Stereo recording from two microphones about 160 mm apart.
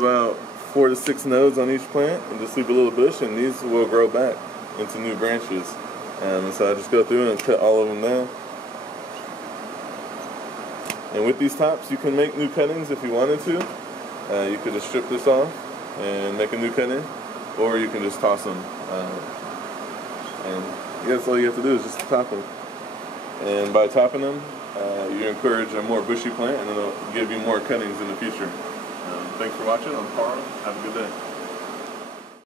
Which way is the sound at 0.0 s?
35° right (ahead or behind).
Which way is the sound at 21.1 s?
35° right (ahead or behind).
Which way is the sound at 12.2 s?
30° right (ahead or behind).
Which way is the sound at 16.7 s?
35° right (ahead or behind).